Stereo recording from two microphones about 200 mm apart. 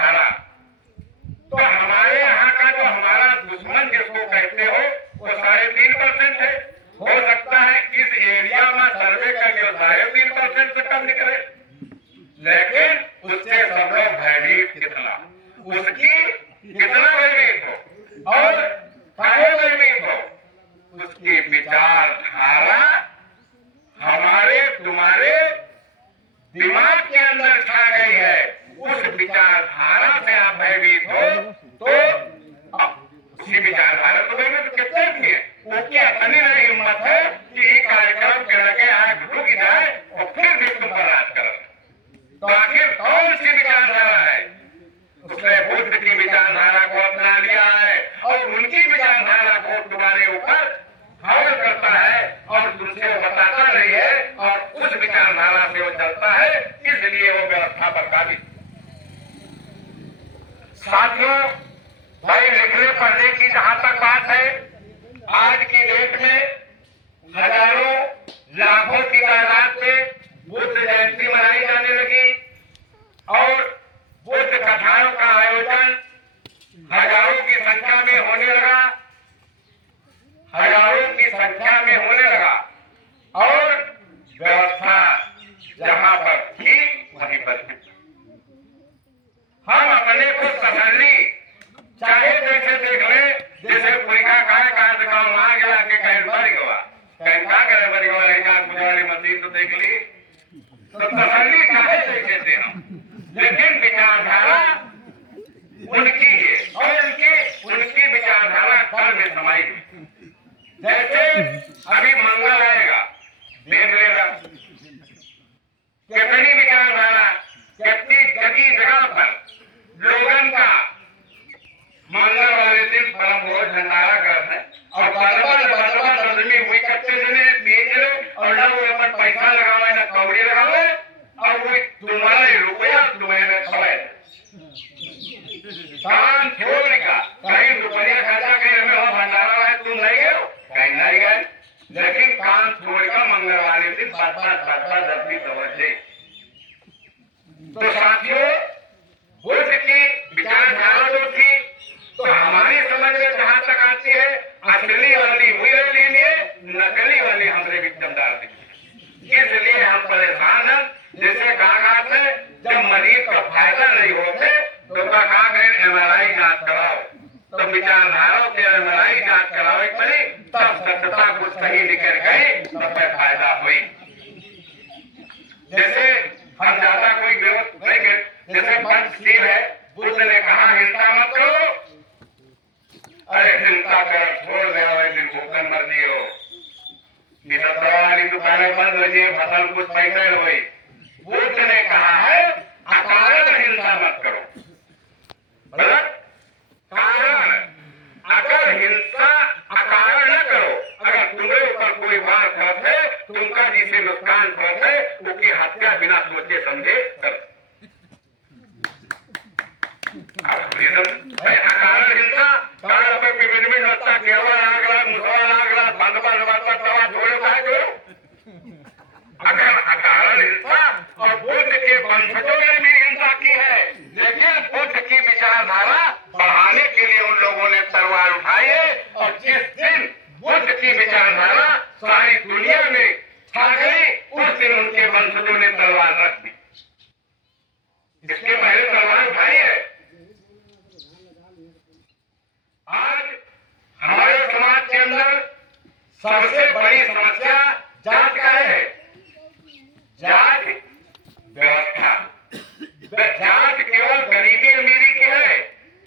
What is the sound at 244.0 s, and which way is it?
Sheep, 55° left (ahead or behind).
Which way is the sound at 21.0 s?
65° left (ahead or behind).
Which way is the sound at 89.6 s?
65° left (ahead or behind).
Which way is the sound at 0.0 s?
65° left (ahead or behind).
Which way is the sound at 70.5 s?
60° left (ahead or behind).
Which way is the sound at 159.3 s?
60° left (ahead or behind).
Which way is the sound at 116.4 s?
65° left (ahead or behind).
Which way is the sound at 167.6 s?
60° left (ahead or behind).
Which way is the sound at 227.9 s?
15° right (ahead or behind).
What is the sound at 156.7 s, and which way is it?
A man's voice, 60° left (ahead or behind).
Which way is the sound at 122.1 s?
60° left (ahead or behind).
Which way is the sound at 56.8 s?
50° left (ahead or behind).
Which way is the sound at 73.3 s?
65° left (ahead or behind).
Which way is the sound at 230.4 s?
60° left (ahead or behind).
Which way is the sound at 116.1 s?
65° left (ahead or behind).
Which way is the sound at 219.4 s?
60° left (ahead or behind).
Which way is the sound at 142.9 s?
60° left (ahead or behind).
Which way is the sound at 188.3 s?
55° left (ahead or behind).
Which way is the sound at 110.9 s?
65° left (ahead or behind).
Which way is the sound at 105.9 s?
65° left (ahead or behind).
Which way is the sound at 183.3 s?
60° left (ahead or behind).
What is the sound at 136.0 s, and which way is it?
Bird, 55° left (ahead or behind).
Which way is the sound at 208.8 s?
65° left (ahead or behind).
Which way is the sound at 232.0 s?
60° left (ahead or behind).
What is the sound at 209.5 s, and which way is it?
Speech, 60° left (ahead or behind).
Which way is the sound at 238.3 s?
60° left (ahead or behind).